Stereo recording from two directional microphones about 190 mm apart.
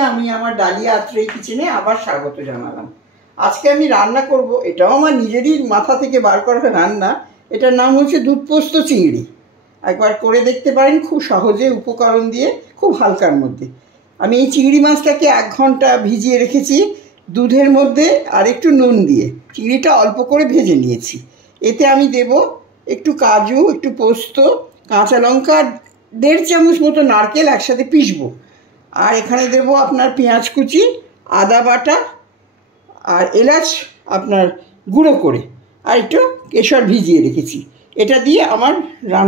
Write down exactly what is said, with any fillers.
আমি আমার ডালিয়া আত্রেই কিচেনে আবার স্বাগত জানালাম। আজকে আমি রান্না করব, এটাও আমার নিজেরই মাথা থেকে বার করা রান্না। এটার নাম হচ্ছে দুধ পোস্ত চিংড়ি। একবার করে দেখতে পারেন, খুব সহজে উপকরণ দিয়ে, খুব হালকার মধ্যে। আমি এই চিংড়ি মাছটাকে এক ঘন্টা ভিজিয়ে রেখেছি দুধের মধ্যে আর একটু নুন দিয়ে। চিংড়িটা অল্প করে ভেজে নিয়েছি। এতে আমি দেব একটু কাজু, একটু পোস্ত, কাঁচা লঙ্কা, দেড় চামচ মতো নারকেল একসাথে পিষবো। আর এখানে দেব আপনার পেঁয়াজ কুচি, আদা বাটা আর এলাচ আপনার গুঁড়ো করে, আর একটু কেশর ভিজিয়ে রেখেছি। এটা দিয়ে আমার রান্না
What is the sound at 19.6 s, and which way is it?
A woman's voice, 50° right (ahead or behind).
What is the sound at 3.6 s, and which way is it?
Speech, 40° right (ahead or behind).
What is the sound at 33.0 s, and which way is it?
A woman's voice, 50° right (ahead or behind).